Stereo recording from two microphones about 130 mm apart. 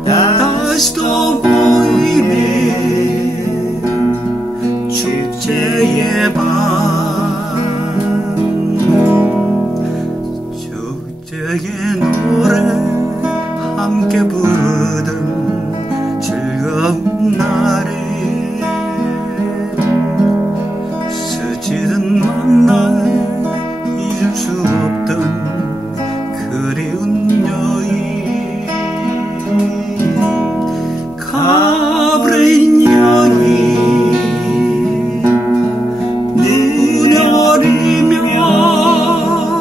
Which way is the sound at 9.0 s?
15° right (ahead or behind).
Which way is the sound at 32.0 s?
Centre (ahead or behind).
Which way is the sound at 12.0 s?
Centre (ahead or behind).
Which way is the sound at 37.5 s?
Centre (ahead or behind).